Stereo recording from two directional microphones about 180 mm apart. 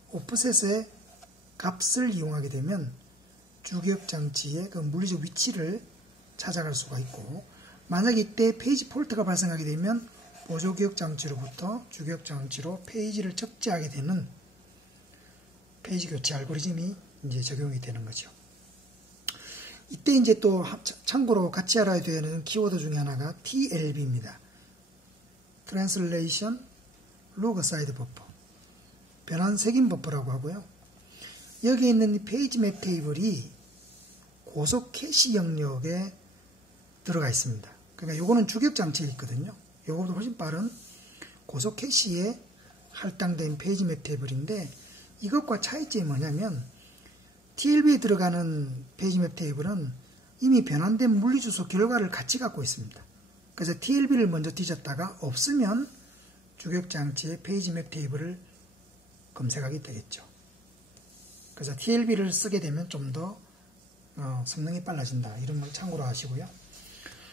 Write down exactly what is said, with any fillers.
오프셋의 값을 이용하게 되면 주기억장치의 그 물리적 위치를 찾아갈 수가 있고, 만약에 이때 페이지 폴트가 발생하게 되면 보조기억장치로부터 주기억장치로 페이지를 적재하게 되는 페이지 교체 알고리즘이 이제 적용이 되는 거죠. 이때 이제 또 참고로 같이 알아야 되는 키워드 중에 하나가 티엘비입니다. Translation Log Aside Buffer, 변환 색인 버퍼라고 하고요. 여기 있는 페이지 맵 테이블이 고속 캐시 영역에 들어가 있습니다. 그러니까 요거는 주기억장치에 있거든요. 요거보다 훨씬 빠른 고속 캐시에 할당된 페이지 맵 테이블인데, 이것과 차이점이 뭐냐면 티엘비에 들어가는 페이지 맵 테이블은 이미 변환된 물리주소 결과를 같이 갖고 있습니다. 그래서 티엘비를 먼저 뒤졌다가 없으면 주기억장치의 페이지 맵 테이블을 검색하게 되겠죠. 그래서 티엘비를 쓰게 되면 좀 더 어, 성능이 빨라진다. 이런 걸 참고로 하시고요.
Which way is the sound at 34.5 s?
20° right (ahead or behind).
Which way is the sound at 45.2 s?
15° right (ahead or behind).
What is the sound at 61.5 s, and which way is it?
Speech, 10° right (ahead or behind).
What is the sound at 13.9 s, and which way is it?
Speech, 15° right (ahead or behind).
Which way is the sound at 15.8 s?
5° right (ahead or behind).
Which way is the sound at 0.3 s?
25° right (ahead or behind).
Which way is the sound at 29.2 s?
25° right (ahead or behind).